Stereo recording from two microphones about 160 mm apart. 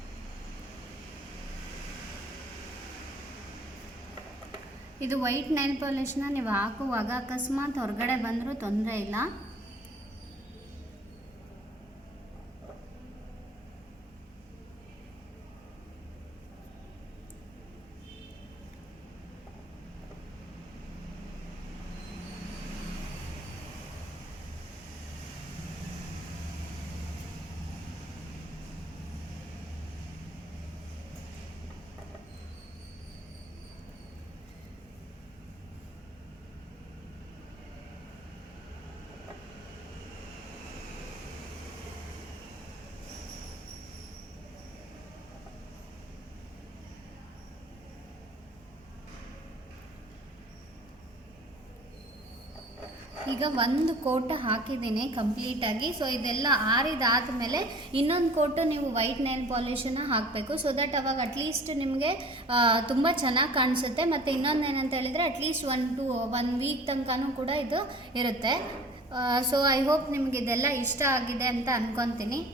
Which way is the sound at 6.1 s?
10° right (ahead or behind).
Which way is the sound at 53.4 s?
30° right (ahead or behind).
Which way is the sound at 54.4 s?
30° right (ahead or behind).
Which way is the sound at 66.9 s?
40° right (ahead or behind).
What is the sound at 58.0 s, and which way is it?
A woman's voice, 40° right (ahead or behind).